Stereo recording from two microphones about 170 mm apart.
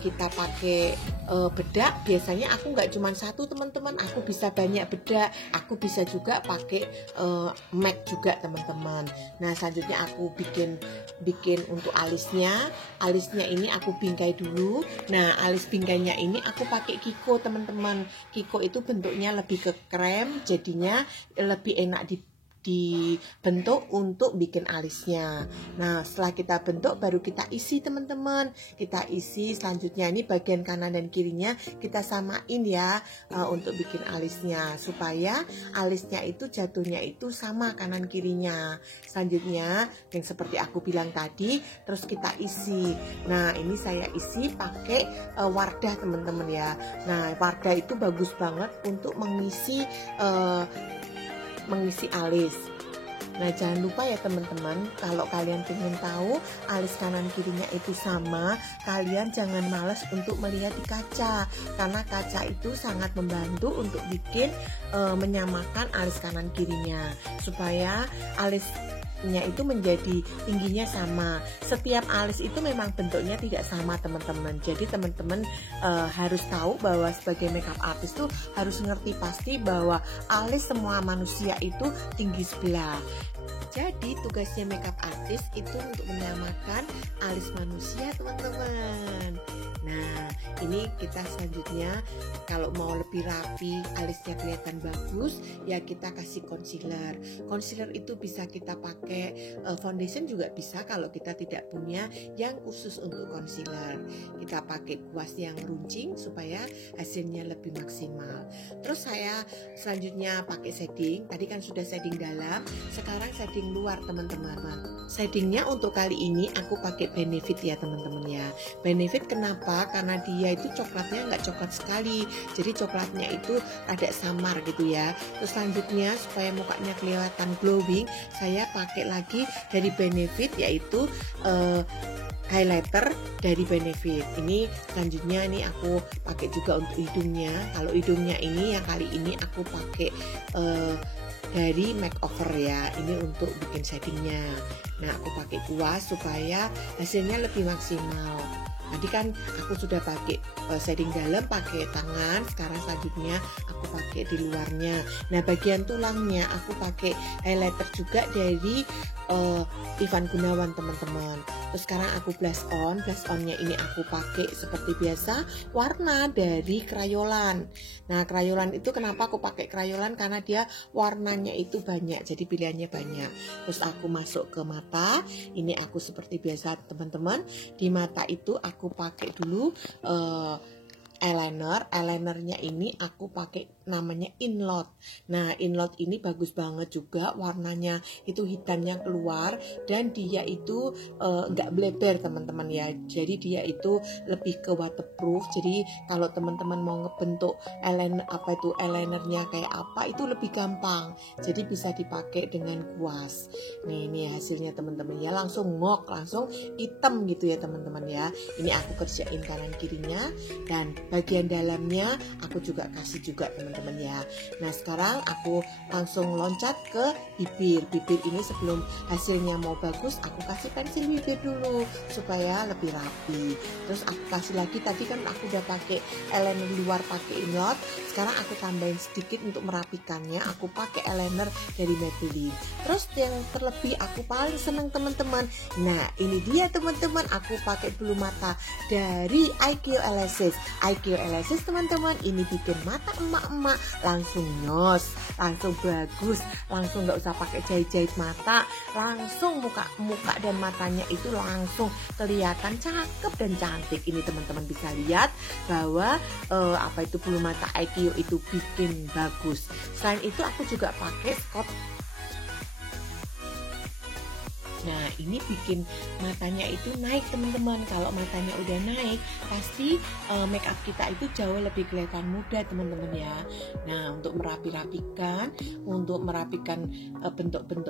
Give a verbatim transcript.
kita pakai uh, bedak, biasanya aku nggak cuma satu teman-teman, aku bisa banyak bedak, aku bisa juga pakai uh, M A C juga teman-teman. Nah selanjutnya aku bikin bikin untuk alisnya, alisnya ini aku bingkai dulu. Nah alis bingkainya ini aku pakai Kiko teman-teman. Kiko itu bentuknya lebih ke krem, jadinya lebih enak di dibentuk untuk bikin alisnya. Nah setelah kita bentuk baru kita isi teman-teman, kita isi. Selanjutnya ini bagian kanan dan kirinya kita samain ya, uh, untuk bikin alisnya supaya alisnya itu jatuhnya itu sama kanan kirinya. Selanjutnya yang seperti aku bilang tadi, terus kita isi. Nah ini saya isi pakai uh, Wardah teman-teman ya. Nah Wardah itu bagus banget untuk mengisi uh, mengisi alis. Nah jangan lupa ya teman-teman, kalau kalian ingin tahu alis kanan kirinya itu sama, kalian jangan males untuk melihat di kaca, karena kaca itu sangat membantu untuk bikin e, menyamakan alis kanan kirinya supaya alis itu menjadi tingginya sama. Setiap alis itu memang bentuknya tidak sama teman-teman. Jadi teman-teman e, harus tahu bahwa sebagai makeup artist tuh harus ngerti pasti bahwa alis semua manusia itu tinggi sebelah. Jadi tugasnya makeup artist itu untuk menyamakan alis manusia teman-teman. Nah ini kita selanjutnya kalau mau lebih rapi, alisnya kelihatan bagus, ya kita kasih concealer. Concealer itu bisa kita pakai, uh, foundation juga bisa kalau kita tidak punya yang khusus untuk concealer. Kita pakai kuas yang runcing supaya hasilnya lebih maksimal. Terus saya selanjutnya pakai shading. Tadi kan sudah shading dalam, sekarang shading luar teman-teman. Shadingnya untuk kali ini aku pakai Benefit ya teman-teman ya. Benefit kenapa? Karena dia itu coklatnya nggak coklat sekali, jadi coklatnya itu agak samar gitu ya. Terus selanjutnya supaya mukanya kelihatan glowing, saya pakai lagi dari Benefit yaitu uh, highlighter dari Benefit. Ini selanjutnya nih aku pakai juga untuk hidungnya. Kalau hidungnya ini yang kali ini aku pakai uh, dari makeover ya, ini untuk bikin shadingnya. Nah aku pakai kuas supaya hasilnya lebih maksimal. Tadi kan aku sudah pakai uh, shading dalam pakai tangan, sekarang selanjutnya aku pakai di luarnya. Nah bagian tulangnya aku pakai highlighter juga dari uh, Ivan Gunawan teman-teman. Terus sekarang aku blush on, blush onnya ini aku pakai seperti biasa warna dari Crayolan. Nah Crayolan itu kenapa aku pakai Crayolan, karena dia warnanya itu banyak, jadi pilihannya banyak. Terus aku masuk ke mata, ini aku seperti biasa teman-teman, di mata itu aku pakai dulu uh, eyeliner. Eyelinernya ini aku pakai namanya Inlot. Nah Inlot ini bagus banget juga, warnanya itu hitamnya keluar dan dia itu nggak uh, bleber teman-teman ya. Jadi dia itu lebih ke waterproof. Jadi kalau teman-teman mau ngebentuk eyeliner apa itu eyelinernya kayak apa itu lebih gampang. Jadi bisa dipakai dengan kuas. Nih ini hasilnya teman-teman ya, langsung ngok, langsung hitam gitu ya teman-teman ya. Ini aku kerjain kanan kirinya dan bagian dalamnya aku juga kasih juga teman-teman ya. Nah sekarang aku langsung loncat ke bibir. Bibir ini sebelum hasilnya mau bagus aku kasih pensil bibir dulu supaya lebih rapi. Terus aku kasih lagi, tadi kan aku udah pakai eyeliner luar pakai Inlot, sekarang aku tambahin sedikit untuk merapikannya, aku pakai eyeliner dari Maybelline. Terus yang terlebih aku paling seneng teman-teman, nah ini dia teman-teman, aku pakai bulu mata dari I Q Lashes. I Q Lashes teman-teman, ini bikin mata emak-emak langsung nyos, langsung bagus, langsung nggak usah pakai jahit-jahit mata, langsung muka muka dan matanya itu langsung kelihatan cakep dan cantik. Ini teman-teman bisa lihat bahwa uh, apa itu bulu mata I Q itu bikin bagus. Selain itu aku juga pakai Scott. Nah ini bikin matanya itu naik teman-teman. Kalau matanya udah naik pasti uh, makeup kita itu jauh lebih kelihatan muda teman-teman ya. Nah untuk merapi-rapikan, untuk merapikan bentuk-bentuk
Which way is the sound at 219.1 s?
20° right (ahead or behind).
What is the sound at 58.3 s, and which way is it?
Music, 20° right (ahead or behind).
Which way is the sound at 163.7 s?
35° right (ahead or behind).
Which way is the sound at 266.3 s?
45° right (ahead or behind).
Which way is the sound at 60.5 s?
15° right (ahead or behind).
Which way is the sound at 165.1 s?
30° right (ahead or behind).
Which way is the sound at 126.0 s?
45° right (ahead or behind).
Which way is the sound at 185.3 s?
35° right (ahead or behind).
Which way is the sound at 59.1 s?
15° right (ahead or behind).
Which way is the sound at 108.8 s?
50° right (ahead or behind).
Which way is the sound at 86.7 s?
50° right (ahead or behind).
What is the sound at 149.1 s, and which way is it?
Speech, 40° right (ahead or behind).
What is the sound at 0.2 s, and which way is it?
Speech, 30° right (ahead or behind).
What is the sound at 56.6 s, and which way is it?
Speech, 20° right (ahead or behind).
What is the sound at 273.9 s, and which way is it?
Speech, 30° right (ahead or behind).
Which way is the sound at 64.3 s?
15° right (ahead or behind).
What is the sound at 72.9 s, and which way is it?
Speech, centre (ahead or behind).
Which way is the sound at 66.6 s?
Centre (ahead or behind).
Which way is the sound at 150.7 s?
45° right (ahead or behind).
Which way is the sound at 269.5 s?
45° right (ahead or behind).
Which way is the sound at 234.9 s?
20° right (ahead or behind).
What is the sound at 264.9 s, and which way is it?
Speech, 40° right (ahead or behind).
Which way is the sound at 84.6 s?
Centre (ahead or behind).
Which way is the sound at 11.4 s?
30° right (ahead or behind).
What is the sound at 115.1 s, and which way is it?
Speech, 45° right (ahead or behind).